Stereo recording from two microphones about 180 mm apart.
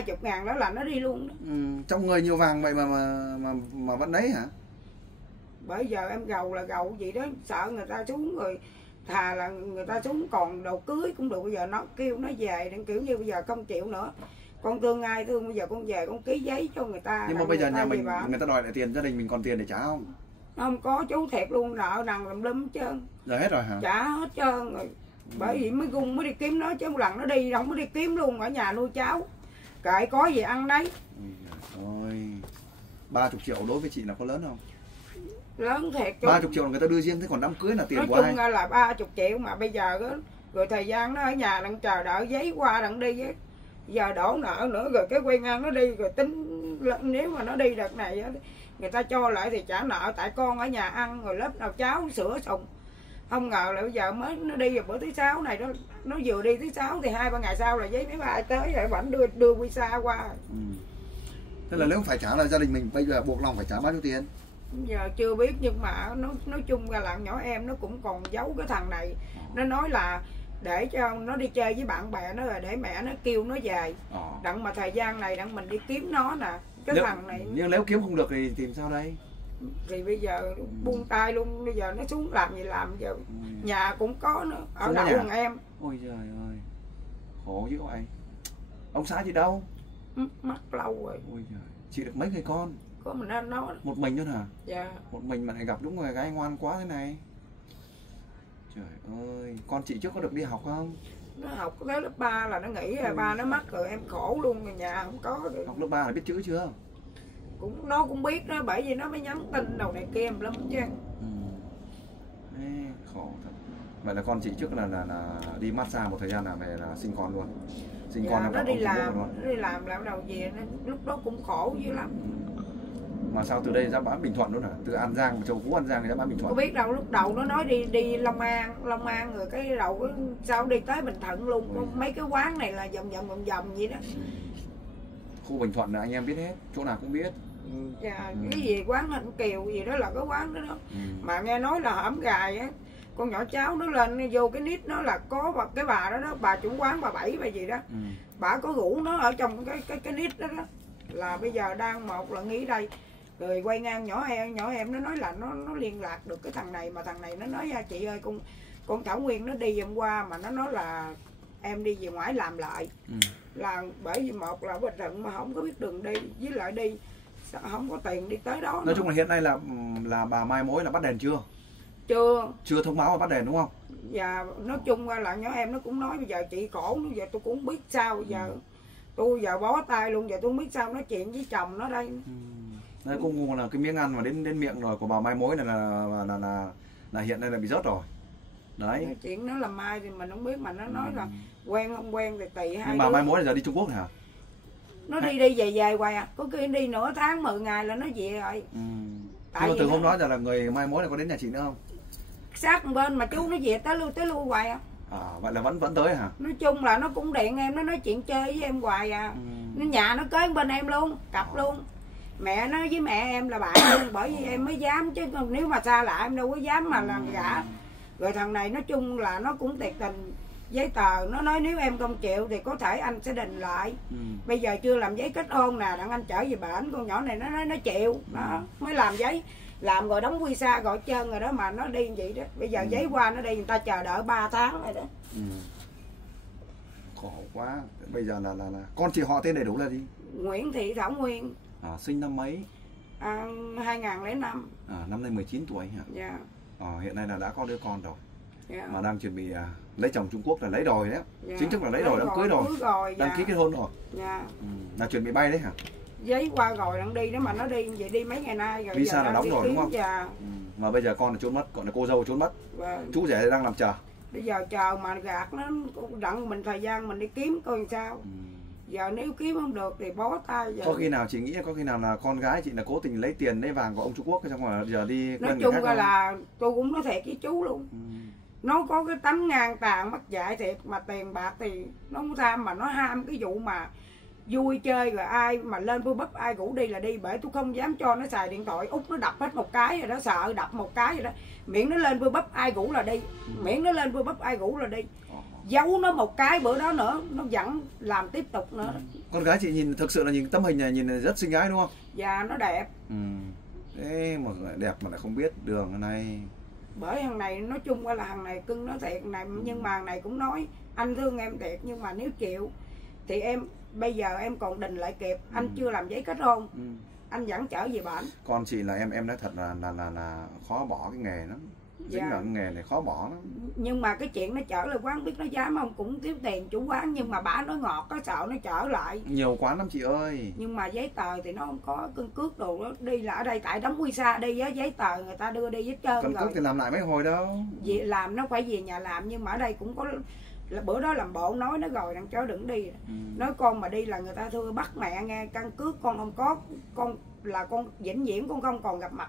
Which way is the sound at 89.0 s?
60° right (ahead or behind).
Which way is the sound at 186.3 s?
60° right (ahead or behind).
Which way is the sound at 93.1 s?
5° left (ahead or behind).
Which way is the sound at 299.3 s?
60° right (ahead or behind).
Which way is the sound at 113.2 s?
55° right (ahead or behind).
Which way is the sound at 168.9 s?
60° right (ahead or behind).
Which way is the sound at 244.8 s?
65° right (ahead or behind).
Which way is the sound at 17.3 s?
60° right (ahead or behind).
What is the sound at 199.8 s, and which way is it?
A man's voice, 60° right (ahead or behind).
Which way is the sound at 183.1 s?
60° right (ahead or behind).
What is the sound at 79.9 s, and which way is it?
A woman's voice, 10° left (ahead or behind).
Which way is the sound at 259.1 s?
65° right (ahead or behind).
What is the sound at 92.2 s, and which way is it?
A man's voice, 60° right (ahead or behind).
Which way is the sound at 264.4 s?
5° left (ahead or behind).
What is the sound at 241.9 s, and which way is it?
Speech, 60° right (ahead or behind).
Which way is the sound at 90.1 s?
5° left (ahead or behind).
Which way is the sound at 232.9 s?
5° left (ahead or behind).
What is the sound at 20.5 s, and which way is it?
Speech, 5° left (ahead or behind).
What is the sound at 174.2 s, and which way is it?
A woman's voice, 5° left (ahead or behind).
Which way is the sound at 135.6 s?
60° right (ahead or behind).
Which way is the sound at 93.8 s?
60° right (ahead or behind).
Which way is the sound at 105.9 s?
60° right (ahead or behind).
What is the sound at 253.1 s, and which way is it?
Speech, 60° right (ahead or behind).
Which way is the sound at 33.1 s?
60° right (ahead or behind).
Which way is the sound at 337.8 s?
5° left (ahead or behind).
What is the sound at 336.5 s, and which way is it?
Speech, 60° right (ahead or behind).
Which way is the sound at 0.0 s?
5° left (ahead or behind).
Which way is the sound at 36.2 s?
60° right (ahead or behind).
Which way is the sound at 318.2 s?
60° right (ahead or behind).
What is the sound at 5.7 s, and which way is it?
Speech, 5° left (ahead or behind).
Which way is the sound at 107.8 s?
10° left (ahead or behind).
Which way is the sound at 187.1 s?
60° right (ahead or behind).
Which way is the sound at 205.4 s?
60° right (ahead or behind).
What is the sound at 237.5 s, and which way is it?
Speech, 60° right (ahead or behind).